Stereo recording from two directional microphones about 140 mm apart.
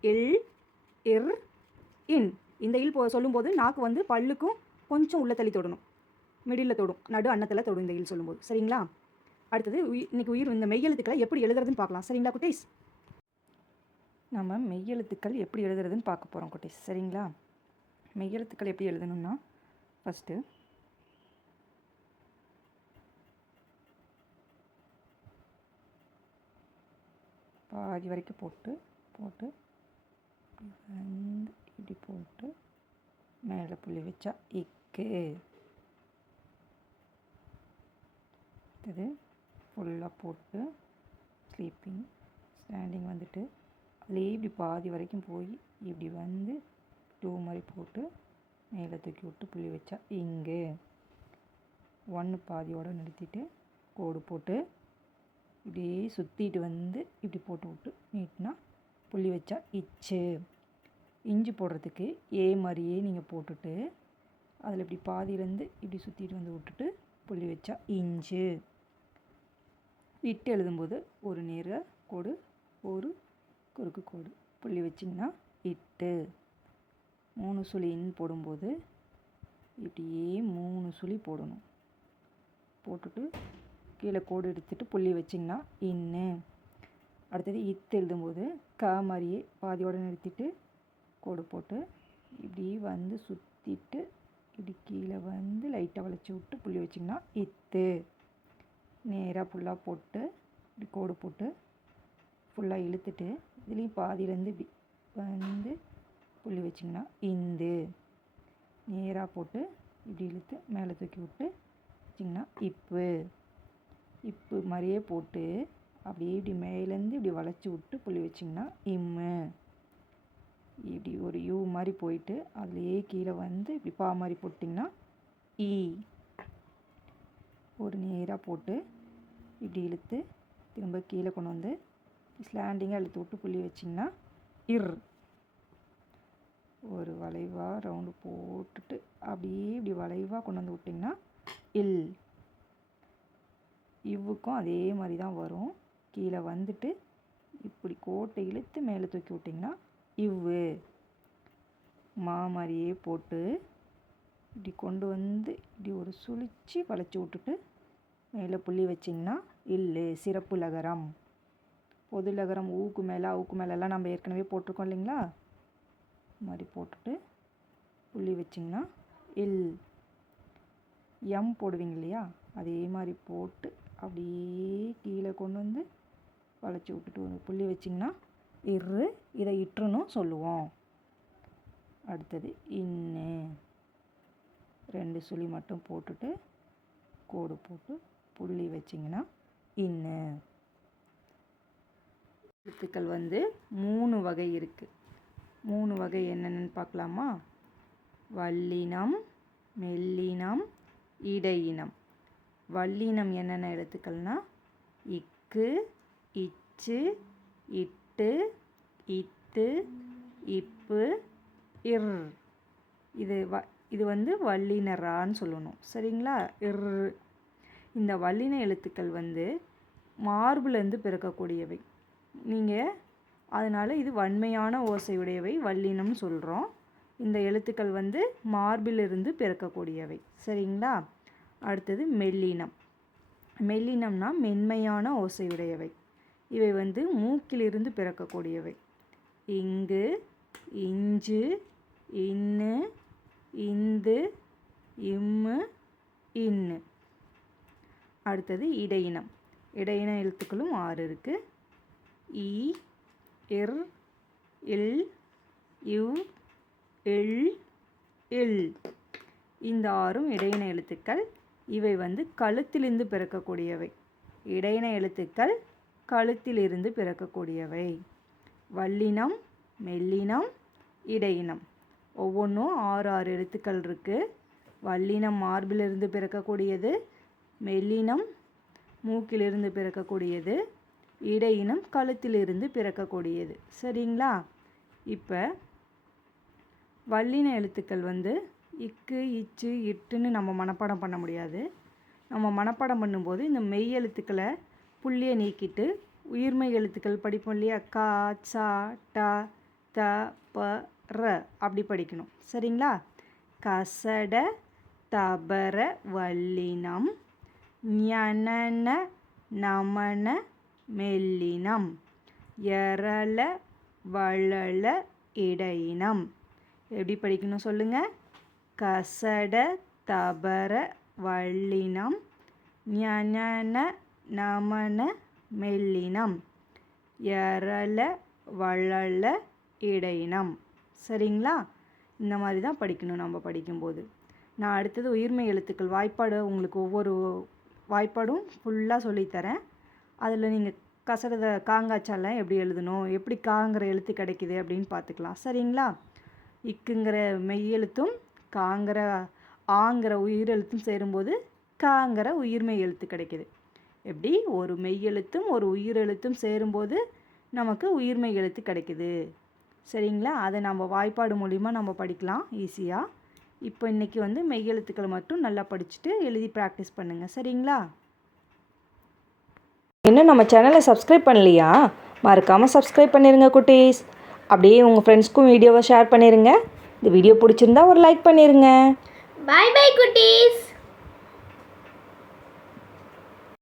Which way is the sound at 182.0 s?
Centre (ahead or behind).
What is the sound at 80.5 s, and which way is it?
Speech, 10° right (ahead or behind).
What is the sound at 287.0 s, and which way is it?
Speech, 15° left (ahead or behind).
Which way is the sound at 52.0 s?
15° right (ahead or behind).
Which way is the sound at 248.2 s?
15° left (ahead or behind).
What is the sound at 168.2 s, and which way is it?
Speech, centre (ahead or behind).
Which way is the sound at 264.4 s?
15° left (ahead or behind).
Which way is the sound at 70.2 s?
Centre (ahead or behind).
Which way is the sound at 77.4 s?
10° right (ahead or behind).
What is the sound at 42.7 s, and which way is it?
Speech, 5° right (ahead or behind).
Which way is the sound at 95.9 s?
10° right (ahead or behind).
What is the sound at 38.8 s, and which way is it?
Speech, 5° right (ahead or behind).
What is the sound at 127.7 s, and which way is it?
Speech, centre (ahead or behind).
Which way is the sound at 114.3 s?
Centre (ahead or behind).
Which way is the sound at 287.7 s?
15° left (ahead or behind).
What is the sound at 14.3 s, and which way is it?
A woman's voice, centre (ahead or behind).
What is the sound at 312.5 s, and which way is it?
Speech, 10° left (ahead or behind).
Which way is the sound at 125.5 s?
Centre (ahead or behind).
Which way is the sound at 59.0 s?
Centre (ahead or behind).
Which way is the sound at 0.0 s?
20° left (ahead or behind).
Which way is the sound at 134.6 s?
10° left (ahead or behind).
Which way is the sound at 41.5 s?
5° right (ahead or behind).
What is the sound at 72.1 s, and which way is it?
A woman's voice, 5° right (ahead or behind).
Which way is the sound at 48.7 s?
10° right (ahead or behind).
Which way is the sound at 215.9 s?
15° left (ahead or behind).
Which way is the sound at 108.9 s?
Centre (ahead or behind).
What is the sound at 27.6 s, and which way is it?
Speech, 10° right (ahead or behind).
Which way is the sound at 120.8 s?
Centre (ahead or behind).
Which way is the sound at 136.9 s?
5° right (ahead or behind).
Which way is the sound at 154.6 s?
5° right (ahead or behind).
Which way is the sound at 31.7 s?
10° right (ahead or behind).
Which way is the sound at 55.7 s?
Centre (ahead or behind).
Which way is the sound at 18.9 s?
20° right (ahead or behind).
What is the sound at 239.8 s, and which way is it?
A woman's voice, 10° left (ahead or behind).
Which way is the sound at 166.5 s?
Centre (ahead or behind).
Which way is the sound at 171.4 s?
5° right (ahead or behind).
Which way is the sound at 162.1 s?
Centre (ahead or behind).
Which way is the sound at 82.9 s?
5° right (ahead or behind).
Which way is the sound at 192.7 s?
20° left (ahead or behind).